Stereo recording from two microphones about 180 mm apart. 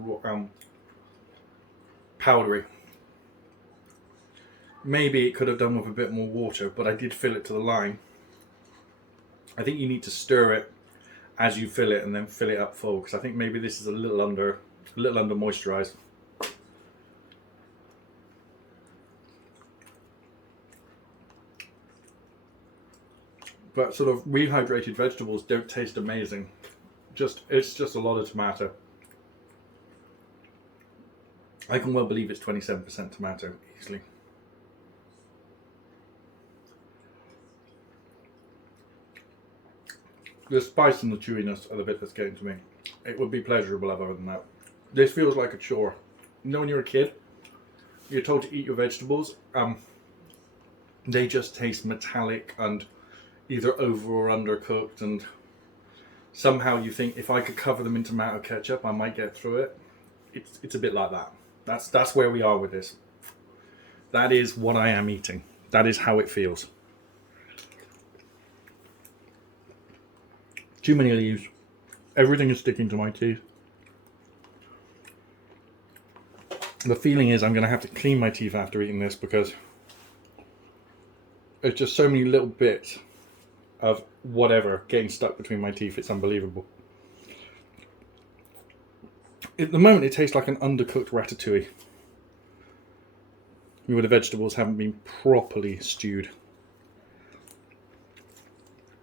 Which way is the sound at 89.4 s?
70° right (ahead or behind).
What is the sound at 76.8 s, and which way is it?
Speech, 60° right (ahead or behind).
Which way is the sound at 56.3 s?
70° right (ahead or behind).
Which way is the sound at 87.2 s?
75° right (ahead or behind).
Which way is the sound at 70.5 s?
60° right (ahead or behind).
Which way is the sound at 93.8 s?
65° right (ahead or behind).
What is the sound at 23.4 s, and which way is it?
Speech, 60° right (ahead or behind).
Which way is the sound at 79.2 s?
60° right (ahead or behind).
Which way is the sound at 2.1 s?
70° right (ahead or behind).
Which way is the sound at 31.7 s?
70° right (ahead or behind).